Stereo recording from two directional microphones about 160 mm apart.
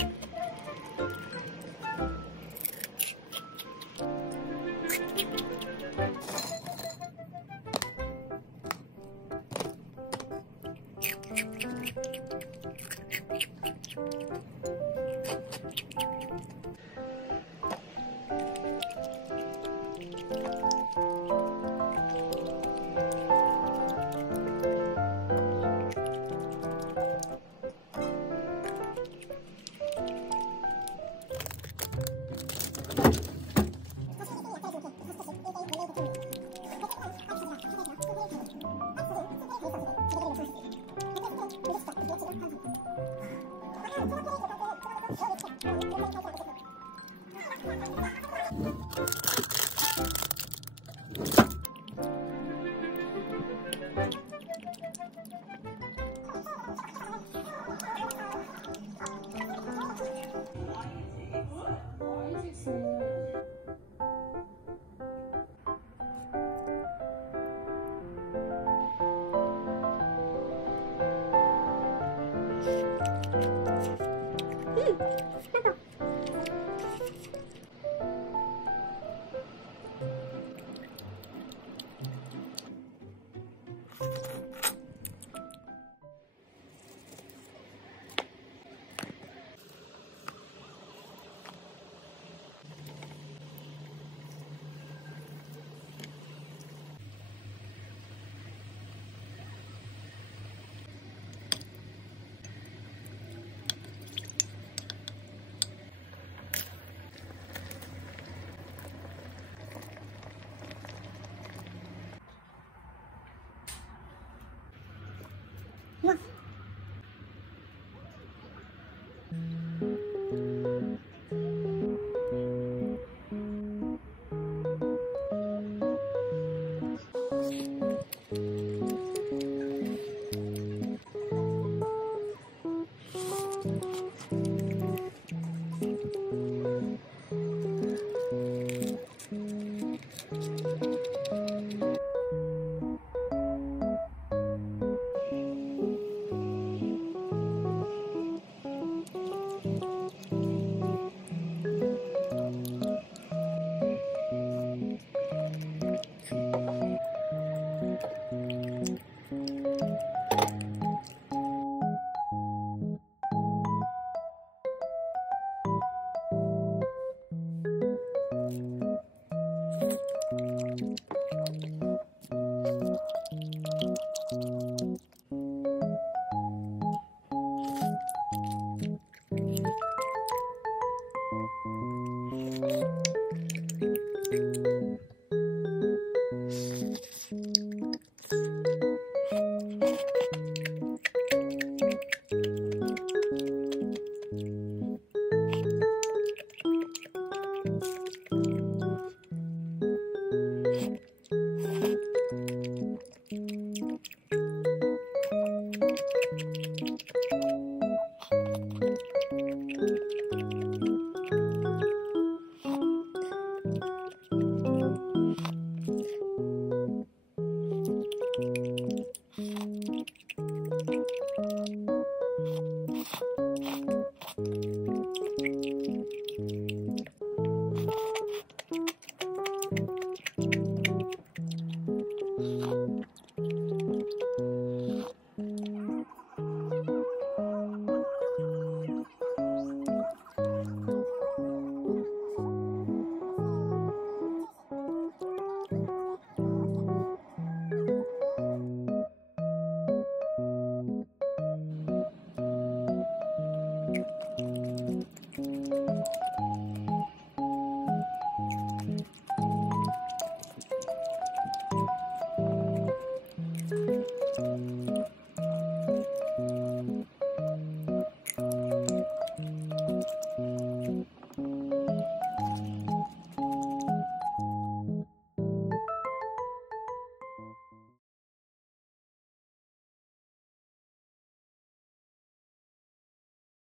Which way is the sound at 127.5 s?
10° left (ahead or behind).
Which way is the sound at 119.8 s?
5° left (ahead or behind).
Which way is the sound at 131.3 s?
Centre (ahead or behind).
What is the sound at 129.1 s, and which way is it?
Music, centre (ahead or behind).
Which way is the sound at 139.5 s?
Centre (ahead or behind).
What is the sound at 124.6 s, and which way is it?
Music, centre (ahead or behind).